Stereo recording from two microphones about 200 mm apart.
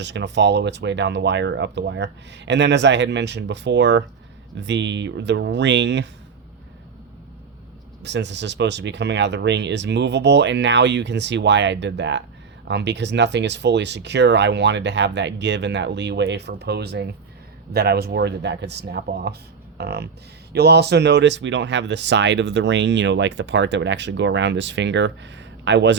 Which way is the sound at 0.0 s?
60° right (ahead or behind).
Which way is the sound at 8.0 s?
60° right (ahead or behind).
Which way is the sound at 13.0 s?
60° right (ahead or behind).